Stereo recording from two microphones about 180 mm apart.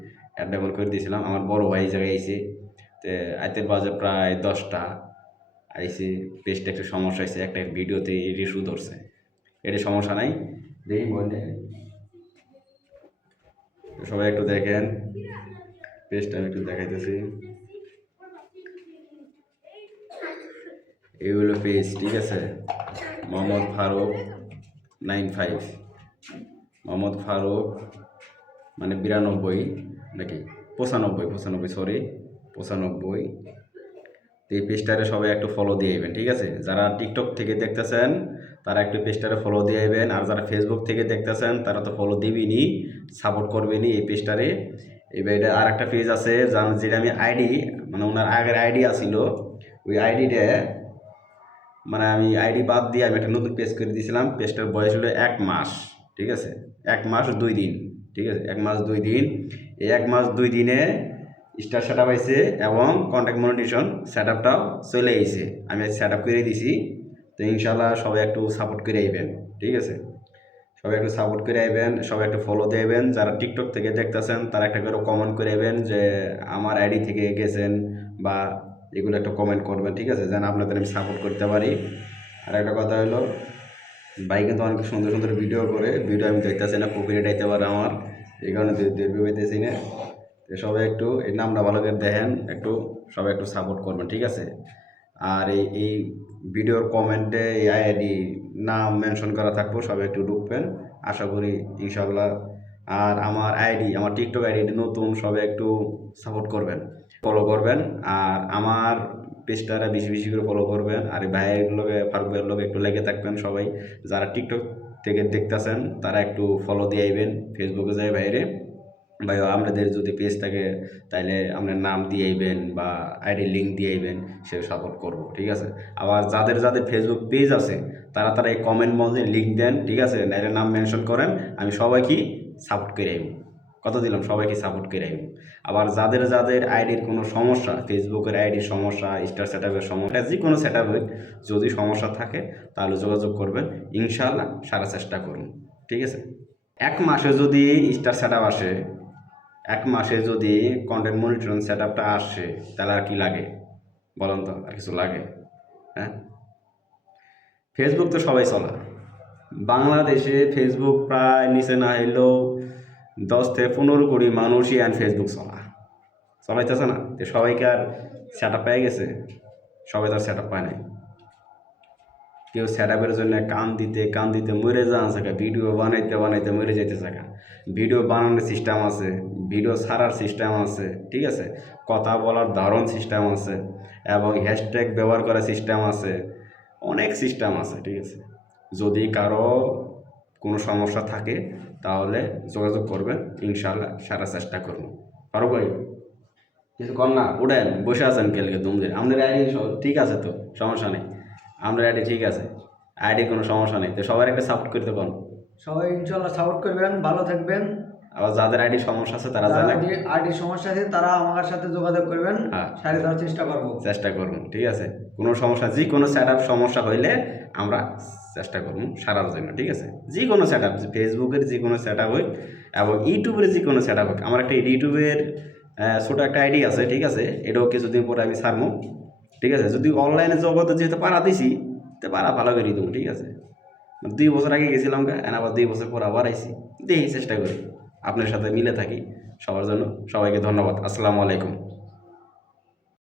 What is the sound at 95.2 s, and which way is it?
Speech, 20° right (ahead or behind).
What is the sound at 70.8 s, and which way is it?
Speech, 10° right (ahead or behind).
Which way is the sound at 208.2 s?
20° right (ahead or behind).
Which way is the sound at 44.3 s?
15° right (ahead or behind).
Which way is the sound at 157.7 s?
15° right (ahead or behind).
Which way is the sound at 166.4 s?
15° right (ahead or behind).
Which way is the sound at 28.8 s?
15° right (ahead or behind).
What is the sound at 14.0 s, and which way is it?
Speech, 15° right (ahead or behind).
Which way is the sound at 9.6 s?
15° right (ahead or behind).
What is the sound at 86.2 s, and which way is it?
Speech, 15° right (ahead or behind).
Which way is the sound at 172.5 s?
15° right (ahead or behind).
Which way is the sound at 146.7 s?
15° right (ahead or behind).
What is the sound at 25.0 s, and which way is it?
Speech, 15° right (ahead or behind).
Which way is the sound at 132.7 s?
15° right (ahead or behind).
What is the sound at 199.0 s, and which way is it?
A man's voice, 15° right (ahead or behind).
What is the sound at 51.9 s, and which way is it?
Speech, 20° right (ahead or behind).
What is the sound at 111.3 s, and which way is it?
Speech, 15° right (ahead or behind).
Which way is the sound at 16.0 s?
10° right (ahead or behind).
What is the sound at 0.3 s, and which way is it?
Speech, 15° right (ahead or behind).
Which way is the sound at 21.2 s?
15° right (ahead or behind).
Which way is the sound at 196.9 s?
10° right (ahead or behind).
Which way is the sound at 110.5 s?
10° right (ahead or behind).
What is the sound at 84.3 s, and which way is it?
Speech, 5° right (ahead or behind).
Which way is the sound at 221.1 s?
10° right (ahead or behind).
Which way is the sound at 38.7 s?
15° right (ahead or behind).